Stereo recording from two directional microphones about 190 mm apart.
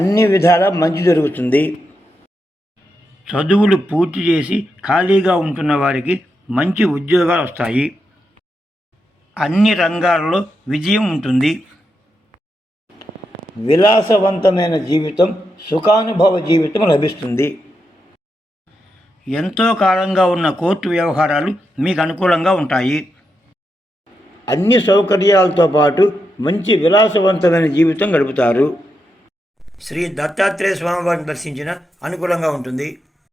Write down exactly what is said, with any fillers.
అన్ని విధాలా మంచి జరుగుతుంది. చదువులు పూర్తి చేసి ఖాళీగా ఉంటున్న వారికి మంచి ఉద్యోగాలు వస్తాయి. అన్ని రంగాల్లో విజయం ఉంటుంది. విలాసవంతమైన జీవితం, సుఖానుభవ జీవితం లభిస్తుంది. ఎంతో కాలంగా ఉన్న కోర్టు వ్యవహారాలు మీకు అనుకూలంగా ఉంటాయి. అన్ని సౌకర్యాలతో పాటు మంచి విలాసవంతమైన జీవితం గడుపుతారు. శ్రీ దత్తాత్రేయ స్వామి వారిని దర్శించిన అనుకూలంగా ఉంటుంది.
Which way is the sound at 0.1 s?
15° left (ahead or behind).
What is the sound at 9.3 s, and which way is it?
A man's voice, centre (ahead or behind).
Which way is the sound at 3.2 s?
5° right (ahead or behind).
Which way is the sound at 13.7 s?
20° left (ahead or behind).